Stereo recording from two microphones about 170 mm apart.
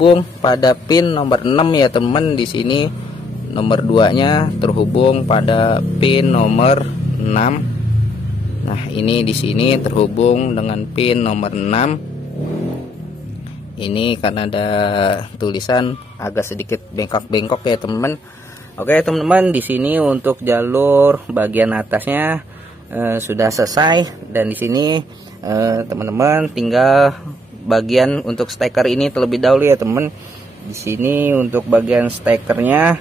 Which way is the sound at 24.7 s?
25° right (ahead or behind).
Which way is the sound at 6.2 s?
45° left (ahead or behind).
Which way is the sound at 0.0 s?
25° left (ahead or behind).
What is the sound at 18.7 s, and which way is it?
Speech, 10° left (ahead or behind).